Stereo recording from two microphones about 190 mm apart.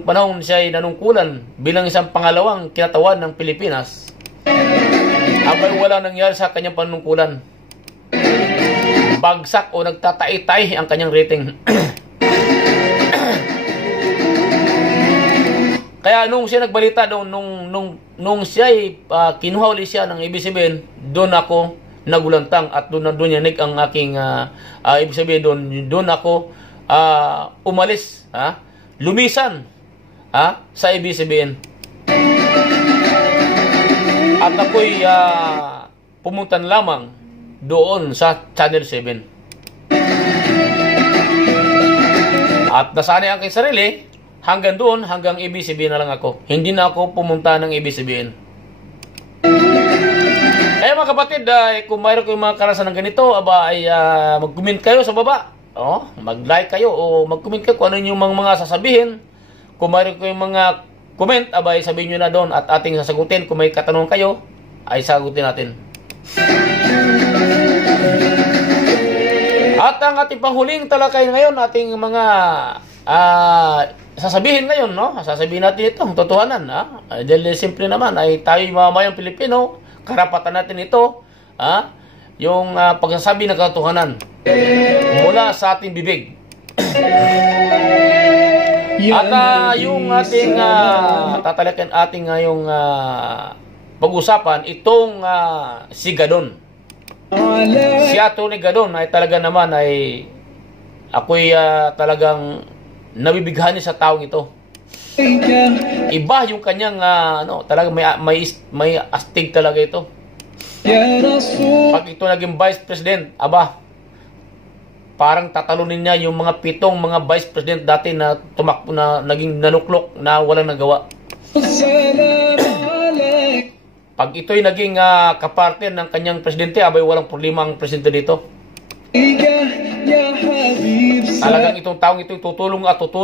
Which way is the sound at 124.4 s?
10° left (ahead or behind).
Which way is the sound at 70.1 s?
10° left (ahead or behind).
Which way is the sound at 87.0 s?
55° left (ahead or behind).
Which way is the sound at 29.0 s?
10° left (ahead or behind).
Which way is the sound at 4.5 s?
55° left (ahead or behind).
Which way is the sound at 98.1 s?
10° left (ahead or behind).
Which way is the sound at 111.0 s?
55° left (ahead or behind).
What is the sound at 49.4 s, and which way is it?
Music, 55° left (ahead or behind).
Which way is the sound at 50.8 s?
5° left (ahead or behind).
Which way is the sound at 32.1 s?
55° left (ahead or behind).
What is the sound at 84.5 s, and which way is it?
Music, 55° left (ahead or behind).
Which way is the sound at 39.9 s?
55° left (ahead or behind).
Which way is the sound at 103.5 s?
10° left (ahead or behind).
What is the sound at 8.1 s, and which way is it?
Music, 55° left (ahead or behind).